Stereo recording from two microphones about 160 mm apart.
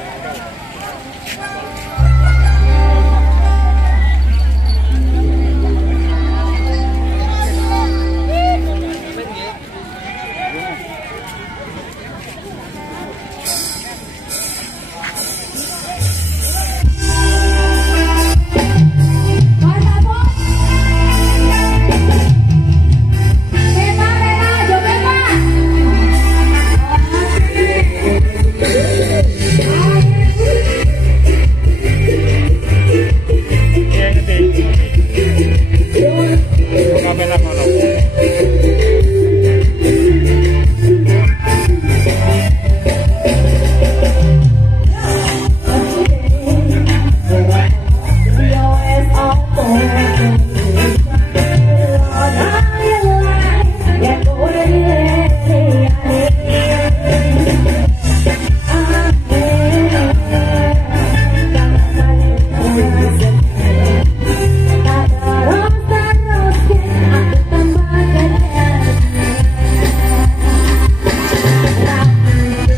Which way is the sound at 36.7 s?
90° right.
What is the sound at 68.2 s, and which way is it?
Music, 5° right (ahead or behind).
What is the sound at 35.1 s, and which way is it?
Music, 70° right (ahead or behind).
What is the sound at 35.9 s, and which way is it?
Music, 90° right.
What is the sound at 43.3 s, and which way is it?
Music, 25° right (ahead or behind).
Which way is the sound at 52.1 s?
15° right (ahead or behind).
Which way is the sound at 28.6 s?
90° right.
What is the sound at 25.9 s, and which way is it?
Music, 40° right (ahead or behind).